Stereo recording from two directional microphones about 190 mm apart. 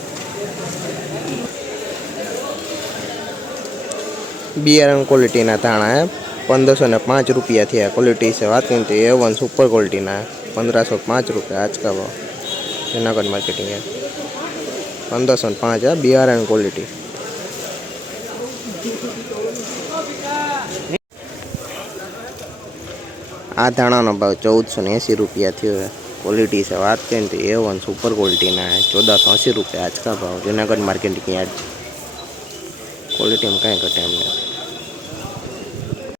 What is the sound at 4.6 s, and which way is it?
A man's voice, 5° right (ahead or behind).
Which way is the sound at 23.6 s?
15° right (ahead or behind).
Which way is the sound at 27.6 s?
10° left (ahead or behind).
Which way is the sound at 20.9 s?
45° right (ahead or behind).